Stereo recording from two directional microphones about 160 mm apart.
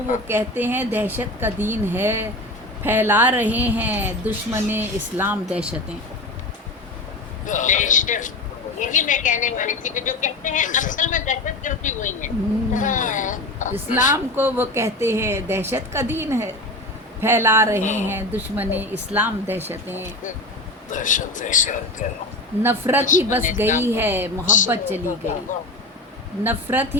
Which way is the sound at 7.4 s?
50° left (ahead or behind).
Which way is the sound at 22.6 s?
15° right (ahead or behind).